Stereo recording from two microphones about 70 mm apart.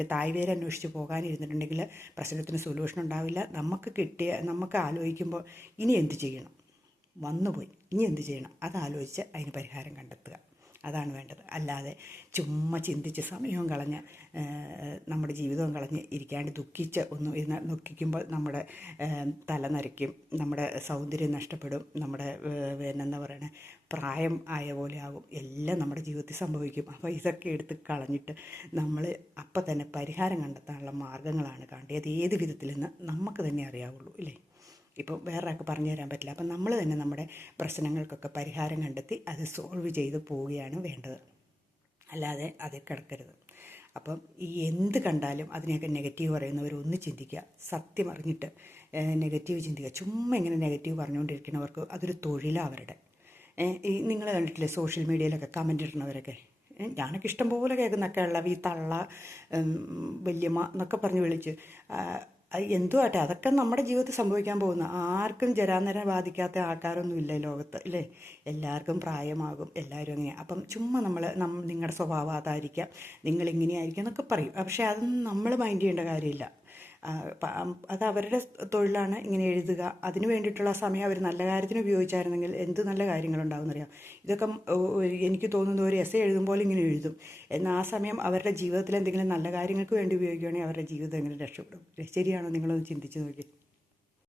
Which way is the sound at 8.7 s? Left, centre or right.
Right.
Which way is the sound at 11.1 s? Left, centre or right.
Right.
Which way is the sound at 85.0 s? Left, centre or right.
Right.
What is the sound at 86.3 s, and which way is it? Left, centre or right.
Speech, right.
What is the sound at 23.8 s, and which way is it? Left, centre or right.
Speech, right.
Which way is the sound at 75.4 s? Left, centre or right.
Right.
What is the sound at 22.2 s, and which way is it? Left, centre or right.
Speech, right.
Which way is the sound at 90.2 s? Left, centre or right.
Right.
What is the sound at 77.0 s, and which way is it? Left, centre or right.
Speech, right.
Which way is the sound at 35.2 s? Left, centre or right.
Right.